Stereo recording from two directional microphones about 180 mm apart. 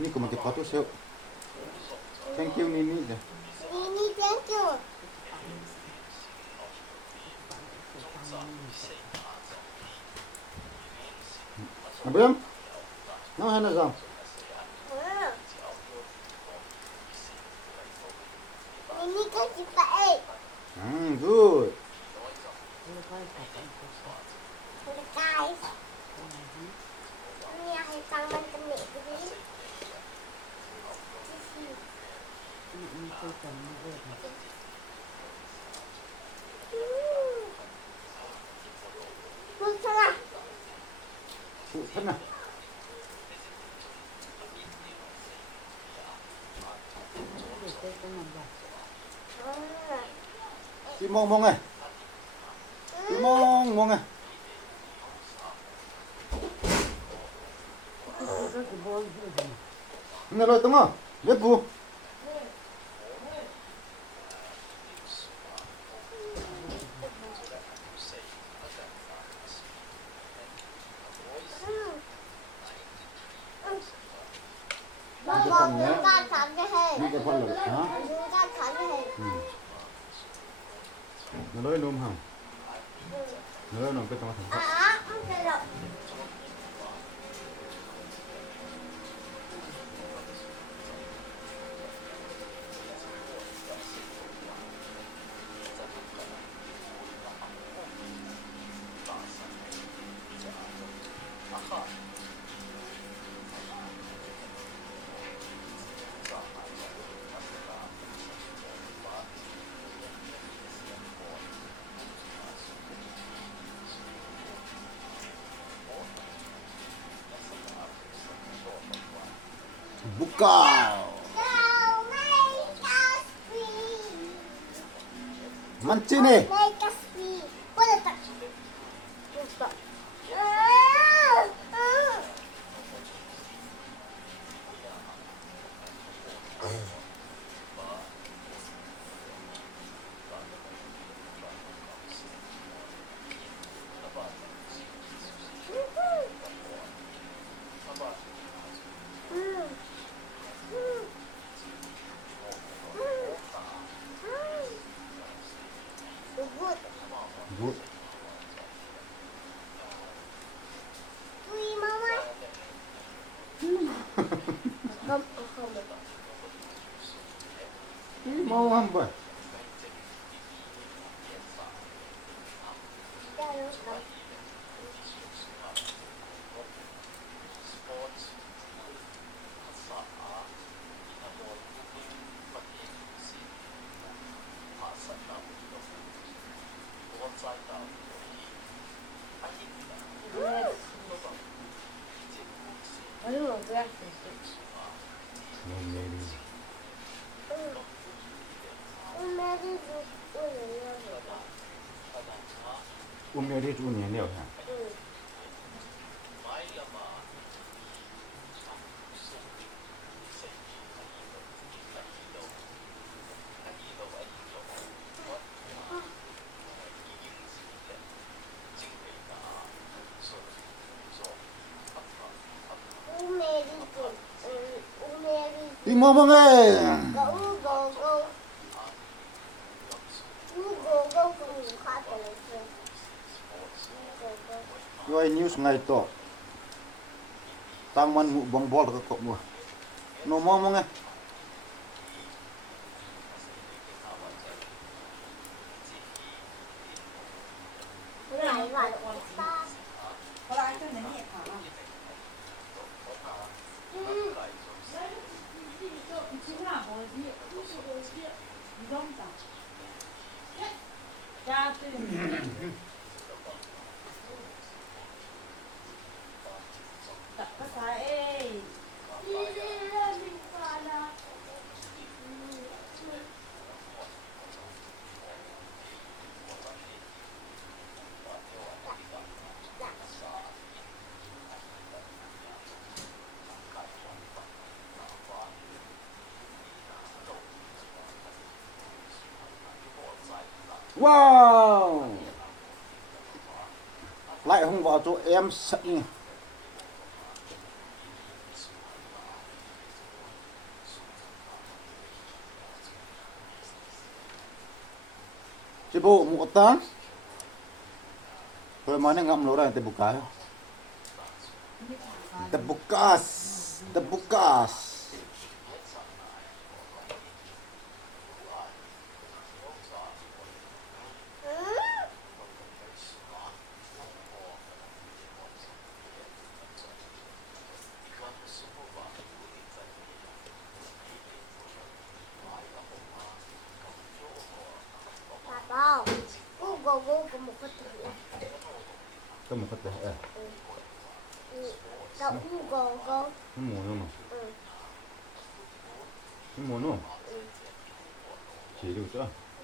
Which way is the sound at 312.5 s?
15° right (ahead or behind).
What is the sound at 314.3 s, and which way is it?
A man's voice, 20° right (ahead or behind).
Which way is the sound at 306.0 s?
25° right (ahead or behind).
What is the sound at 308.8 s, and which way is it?
A man's voice, 25° right (ahead or behind).